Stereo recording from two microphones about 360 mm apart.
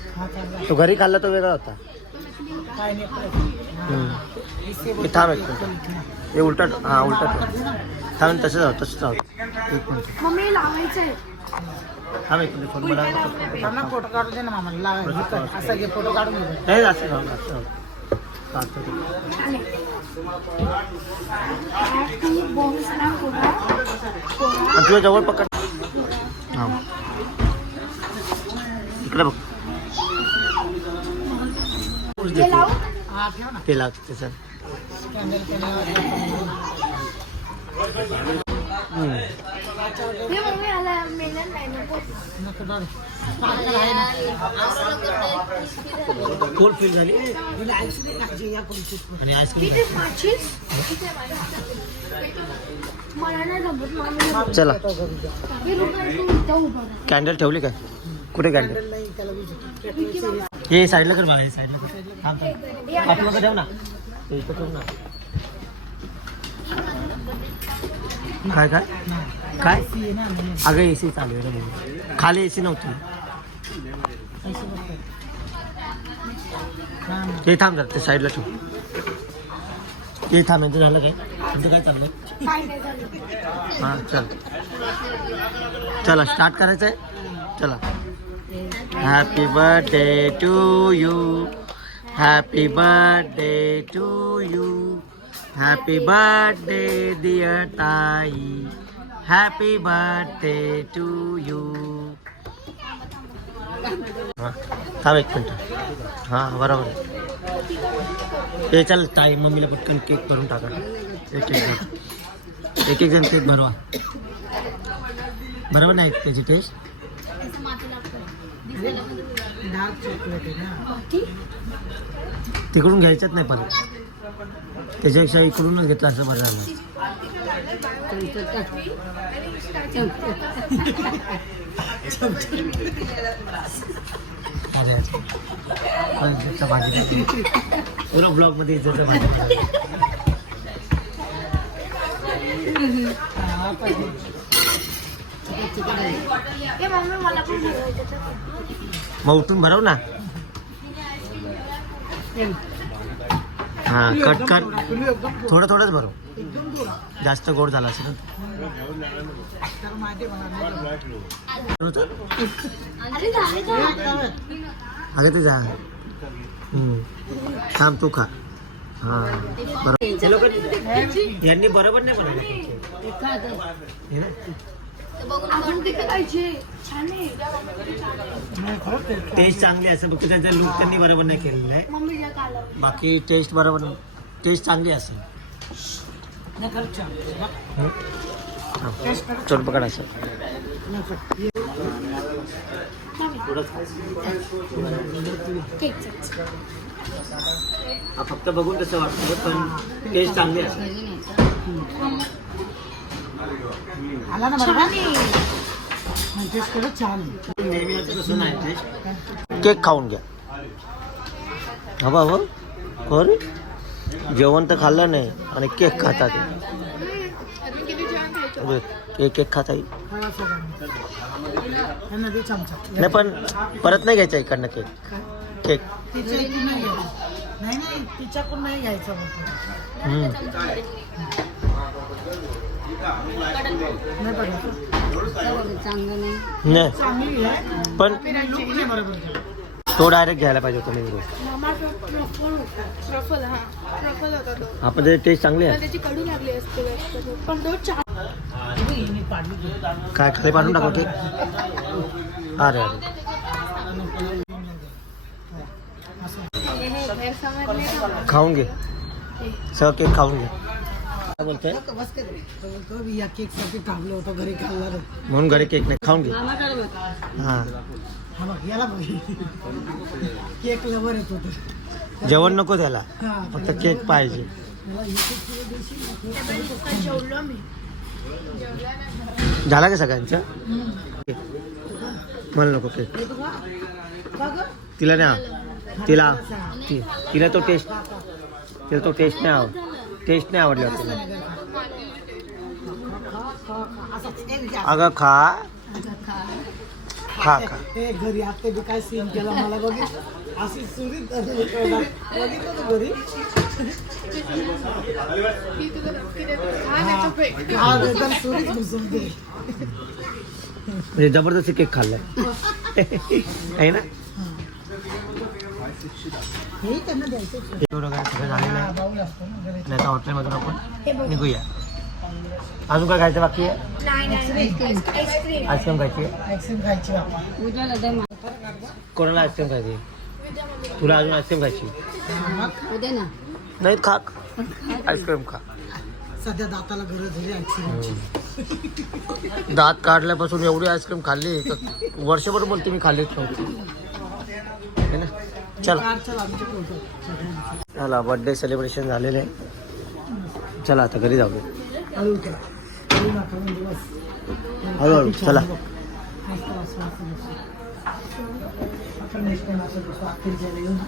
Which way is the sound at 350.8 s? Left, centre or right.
Left.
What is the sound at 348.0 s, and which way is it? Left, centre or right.
Speech, centre.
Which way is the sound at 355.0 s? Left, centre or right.
Centre.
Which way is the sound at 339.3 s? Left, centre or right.
Centre.